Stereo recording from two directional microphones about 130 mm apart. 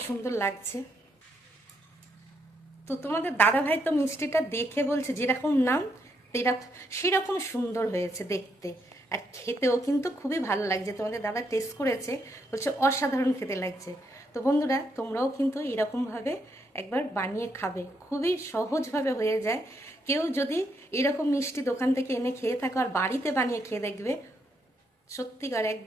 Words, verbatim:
সুন্দর লাগছে। তো তোমাদের দাদাভাই তো মিষ্টিটা দেখে বলছে যেরকম নাম এরকম সেরকম সুন্দর হয়েছে দেখতে, আর খেতেও কিন্তু খুবই ভালো লাগছে। তোমাদের দাদা টেস্ট করেছে, বলছে অসাধারণ খেতে লাগছে। তো বন্ধুরা তোমরাও কিন্তু এরকমভাবে একবার বানিয়ে খাবে, খুবই সহজভাবে হয়ে যায়। কেউ যদি এরকম মিষ্টি দোকান থেকে এনে খেয়ে থাকো আর বাড়িতে বানিয়ে খেয়ে দেখবে, সত্যিকার এক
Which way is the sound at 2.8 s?
20° left (ahead or behind).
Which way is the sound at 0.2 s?
20° left (ahead or behind).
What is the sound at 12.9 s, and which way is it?
A woman's voice, 20° left (ahead or behind).